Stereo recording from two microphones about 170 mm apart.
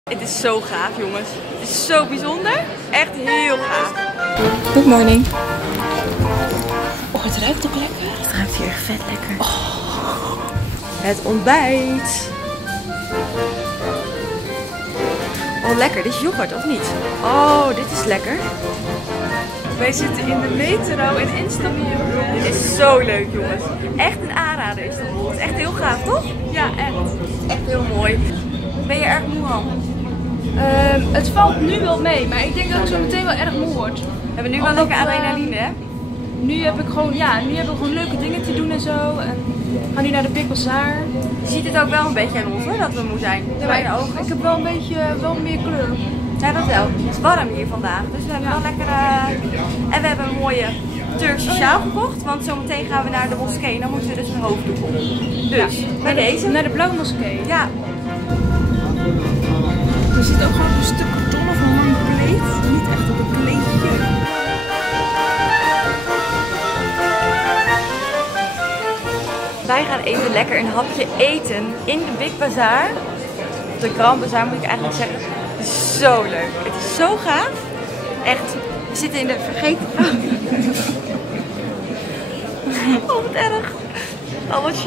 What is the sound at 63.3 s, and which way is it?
Music, centre (ahead or behind).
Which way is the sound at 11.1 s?
5° left (ahead or behind).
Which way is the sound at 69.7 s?
5° left (ahead or behind).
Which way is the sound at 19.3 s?
Centre (ahead or behind).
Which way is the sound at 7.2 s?
30° right (ahead or behind).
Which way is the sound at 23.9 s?
10° right (ahead or behind).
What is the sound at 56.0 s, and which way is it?
Speech, 10° right (ahead or behind).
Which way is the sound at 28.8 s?
10° right (ahead or behind).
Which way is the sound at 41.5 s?
10° right (ahead or behind).